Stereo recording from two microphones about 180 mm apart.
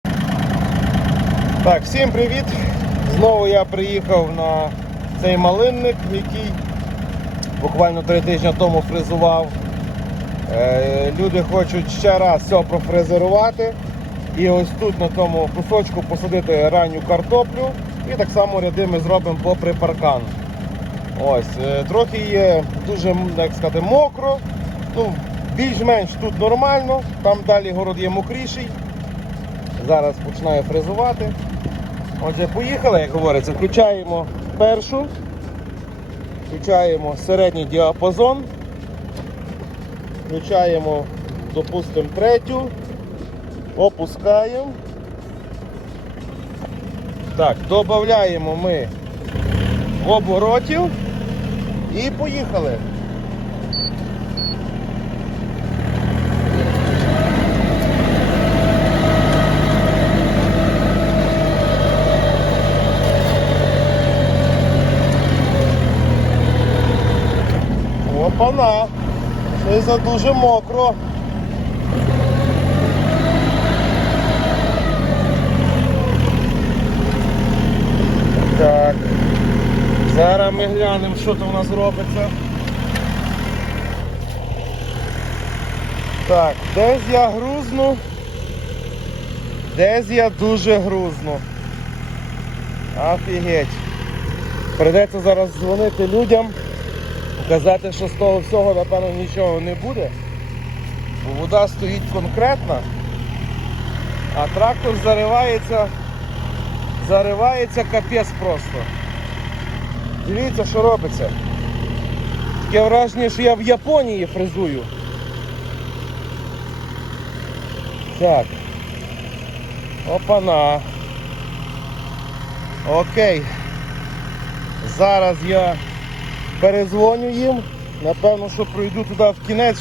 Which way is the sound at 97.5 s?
5° left (ahead or behind).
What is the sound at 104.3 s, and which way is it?
Speech, 5° left (ahead or behind).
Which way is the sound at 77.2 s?
Centre (ahead or behind).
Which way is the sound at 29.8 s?
15° left (ahead or behind).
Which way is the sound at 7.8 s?
10° left (ahead or behind).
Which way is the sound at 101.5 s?
Centre (ahead or behind).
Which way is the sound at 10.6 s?
5° left (ahead or behind).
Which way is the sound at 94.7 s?
5° left (ahead or behind).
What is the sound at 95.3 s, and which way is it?
Speech, 15° left (ahead or behind).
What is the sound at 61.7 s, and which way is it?
Vehicle, 20° left (ahead or behind).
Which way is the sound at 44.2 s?
20° left (ahead or behind).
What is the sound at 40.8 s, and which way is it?
Speech, 35° left (ahead or behind).